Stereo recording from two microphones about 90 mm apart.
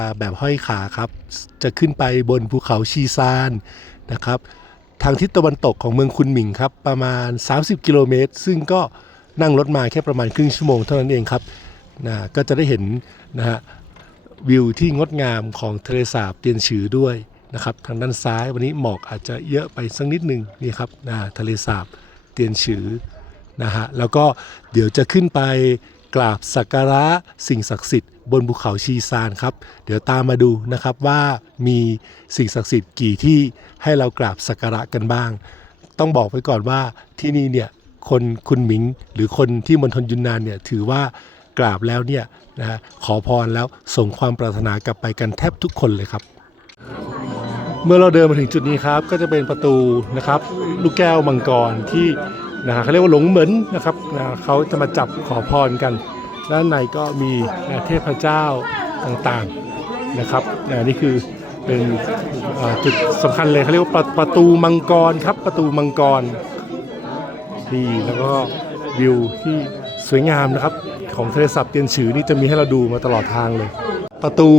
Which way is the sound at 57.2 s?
35° left (ahead or behind).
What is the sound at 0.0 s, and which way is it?
Speech, 25° left (ahead or behind).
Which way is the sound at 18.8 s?
20° left (ahead or behind).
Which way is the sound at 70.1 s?
30° left (ahead or behind).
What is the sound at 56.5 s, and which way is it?
Speech, 50° left (ahead or behind).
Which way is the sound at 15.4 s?
5° left (ahead or behind).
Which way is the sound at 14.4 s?
15° left (ahead or behind).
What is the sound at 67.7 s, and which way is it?
Speech, 30° left (ahead or behind).